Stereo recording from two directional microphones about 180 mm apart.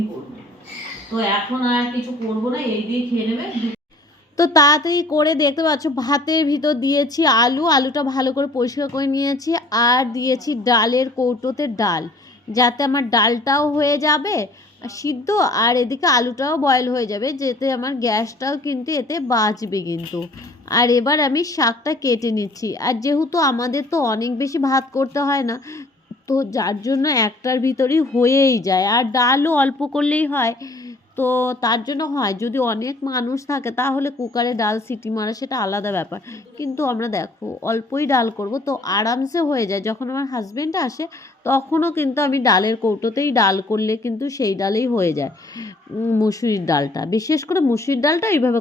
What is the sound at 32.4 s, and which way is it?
A woman's voice, 15° left (ahead or behind).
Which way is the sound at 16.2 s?
20° left (ahead or behind).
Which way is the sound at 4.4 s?
20° left (ahead or behind).